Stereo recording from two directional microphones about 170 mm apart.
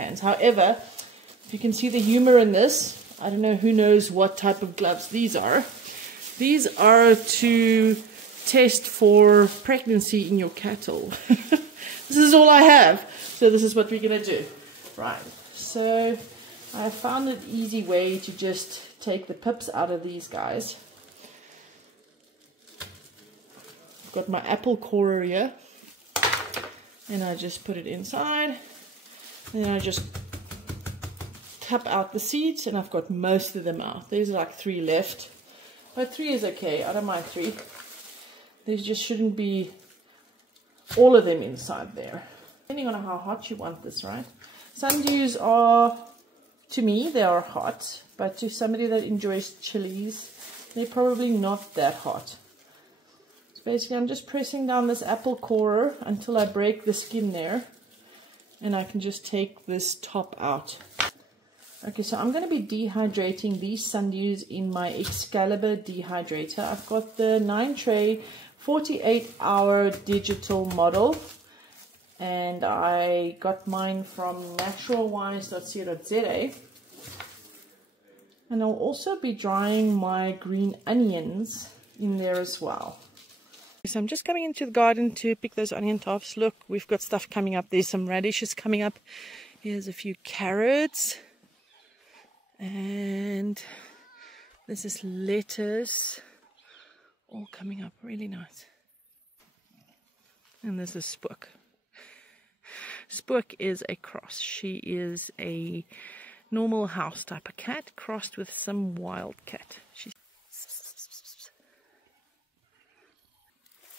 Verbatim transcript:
hands. However, if you can see the humor in this, I don't know who knows what type of gloves these are. These are to test for pregnancy in your cattle. This is all I have, so this is what we're going to do. Right, so I found an easy way to just take the pips out of these guys. I've got my apple corer here, and I just put it inside, and then I just tap out the seeds, and I've got most of them out. There's like three left, but three is okay. I don't mind three. There just shouldn't be all of them inside there, depending on how hot you want this, right? Sundews are, to me, they are hot, but to somebody that enjoys chilies, they're probably not that hot. So basically, I'm just pressing down this apple corer until I break the skin there, and I can just take this top out. Okay, so I'm going to be dehydrating these sundews in my Excalibur dehydrator. I've got the nine tray forty-eight hour digital model, and I got mine from natural wines dot co dot za. And I'll also be drying my green onions in there as well. So I'm just coming into the garden to pick those onion tops. Look, we've got stuff coming up. There's some radishes coming up. Here's a few carrots. And this is lettuce, all coming up really nice. And this is Spook. Spook is a cross. She is a normal house type of cat crossed with some wild cat. She's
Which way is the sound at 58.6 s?
35° right (ahead or behind).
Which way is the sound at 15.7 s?
30° right (ahead or behind).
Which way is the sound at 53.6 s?
25° right (ahead or behind).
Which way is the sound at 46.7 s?
25° right (ahead or behind).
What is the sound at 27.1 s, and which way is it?
Speech, 45° right (ahead or behind).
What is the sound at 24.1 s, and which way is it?
Speech, 40° right (ahead or behind).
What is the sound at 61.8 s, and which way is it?
Speech, 25° right (ahead or behind).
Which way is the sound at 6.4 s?
60° right (ahead or behind).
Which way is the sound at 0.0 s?
45° right (ahead or behind).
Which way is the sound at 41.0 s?
25° right (ahead or behind).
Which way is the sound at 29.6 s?
40° right (ahead or behind).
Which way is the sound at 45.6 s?
20° right (ahead or behind).